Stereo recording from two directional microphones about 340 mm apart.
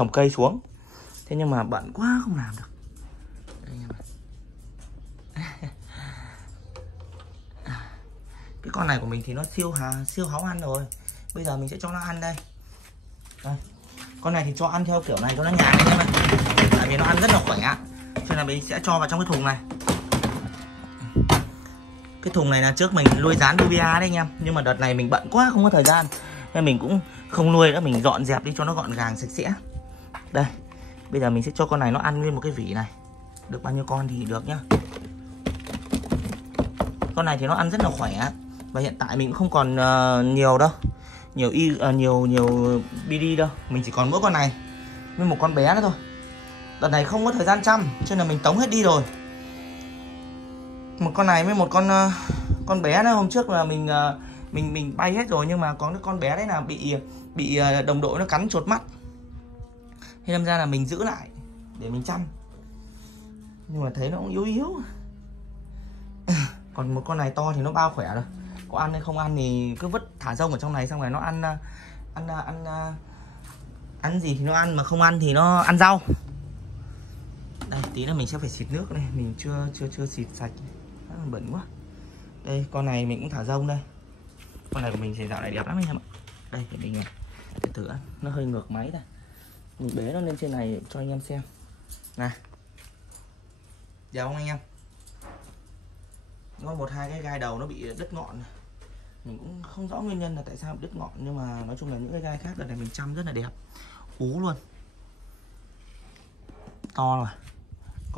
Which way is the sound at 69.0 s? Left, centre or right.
Centre.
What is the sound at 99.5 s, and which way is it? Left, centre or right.
Speech, centre.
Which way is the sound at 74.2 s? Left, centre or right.
Right.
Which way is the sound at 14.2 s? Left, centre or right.
Centre.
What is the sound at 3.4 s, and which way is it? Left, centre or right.
Music, centre.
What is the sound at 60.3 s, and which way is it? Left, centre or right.
Speech, centre.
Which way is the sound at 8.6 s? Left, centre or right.
Centre.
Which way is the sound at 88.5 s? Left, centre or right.
Centre.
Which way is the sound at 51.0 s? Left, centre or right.
Centre.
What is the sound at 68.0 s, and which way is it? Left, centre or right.
Speech, centre.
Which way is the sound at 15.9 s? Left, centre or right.
Centre.